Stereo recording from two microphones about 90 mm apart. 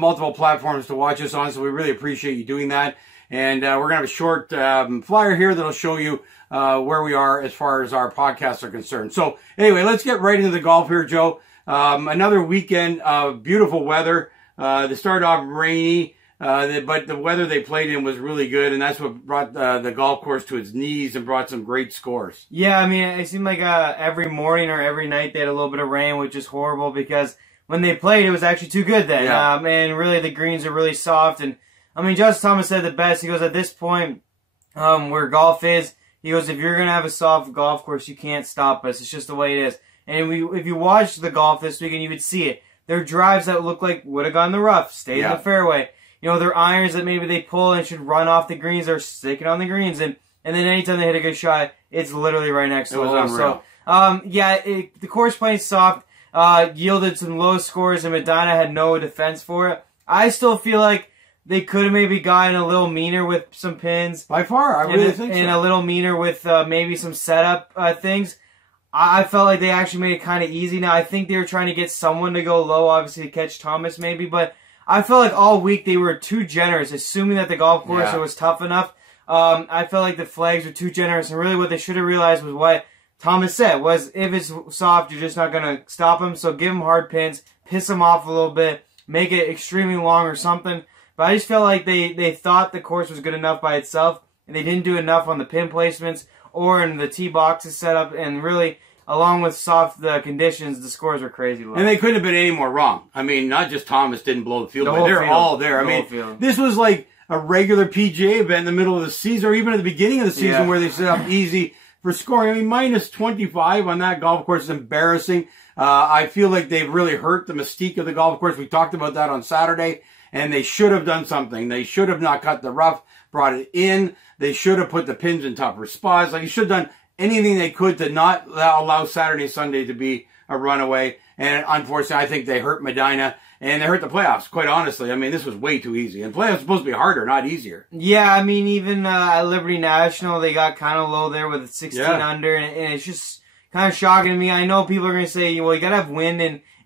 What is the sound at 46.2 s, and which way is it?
Speech, 40° right (ahead or behind).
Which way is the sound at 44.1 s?
30° right (ahead or behind).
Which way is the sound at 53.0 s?
20° left (ahead or behind).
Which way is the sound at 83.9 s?
40° right (ahead or behind).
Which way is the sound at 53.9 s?
45° right (ahead or behind).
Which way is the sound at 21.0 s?
15° left (ahead or behind).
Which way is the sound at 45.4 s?
50° right (ahead or behind).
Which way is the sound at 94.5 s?
45° right (ahead or behind).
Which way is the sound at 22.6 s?
45° right (ahead or behind).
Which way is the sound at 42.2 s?
45° right (ahead or behind).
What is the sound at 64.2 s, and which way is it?
Speech, 25° left (ahead or behind).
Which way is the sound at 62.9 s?
45° right (ahead or behind).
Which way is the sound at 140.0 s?
35° right (ahead or behind).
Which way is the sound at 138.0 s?
45° right (ahead or behind).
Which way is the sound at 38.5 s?
45° right (ahead or behind).